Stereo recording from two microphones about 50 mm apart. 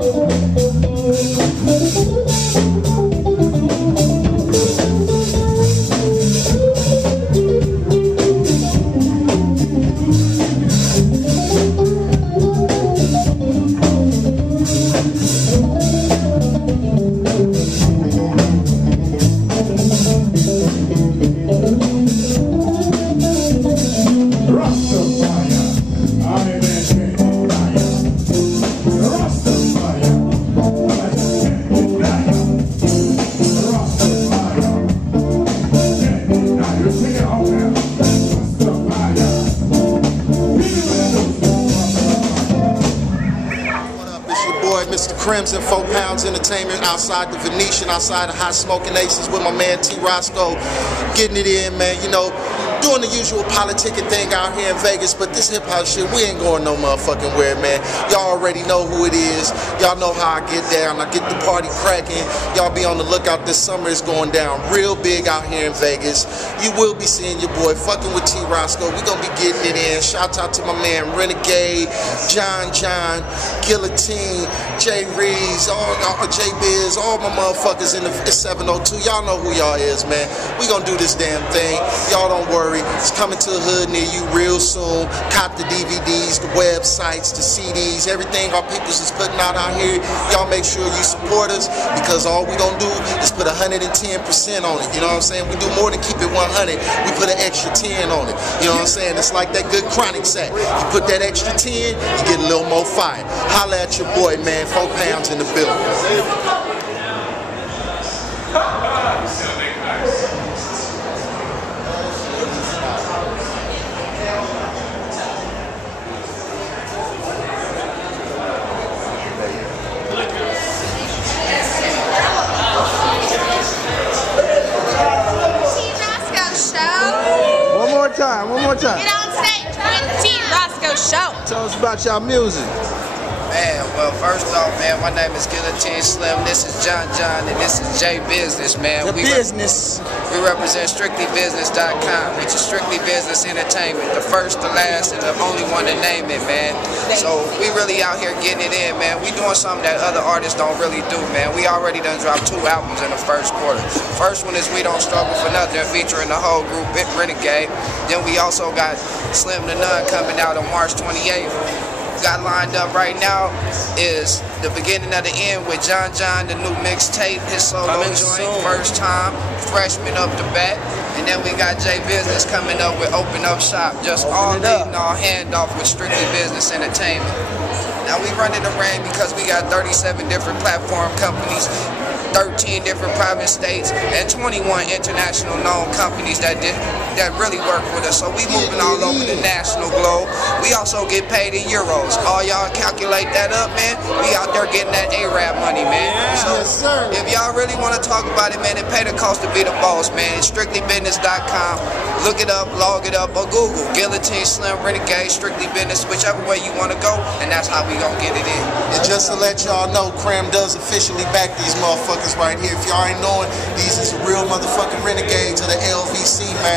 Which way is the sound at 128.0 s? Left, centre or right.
Left.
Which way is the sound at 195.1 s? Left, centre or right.
Centre.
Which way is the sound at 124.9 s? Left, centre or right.
Centre.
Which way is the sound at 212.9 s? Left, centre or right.
Centre.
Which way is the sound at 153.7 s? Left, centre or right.
Centre.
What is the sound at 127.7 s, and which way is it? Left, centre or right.
Cat, centre.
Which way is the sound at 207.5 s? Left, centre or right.
Centre.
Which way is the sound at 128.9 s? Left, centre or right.
Centre.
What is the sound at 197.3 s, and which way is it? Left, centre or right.
Speech, centre.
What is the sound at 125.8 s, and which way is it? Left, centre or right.
Children playing, centre.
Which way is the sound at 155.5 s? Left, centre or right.
Centre.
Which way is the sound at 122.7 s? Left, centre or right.
Centre.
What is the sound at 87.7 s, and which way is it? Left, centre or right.
Speech, centre.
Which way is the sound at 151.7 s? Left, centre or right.
Centre.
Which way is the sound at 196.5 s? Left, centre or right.
Left.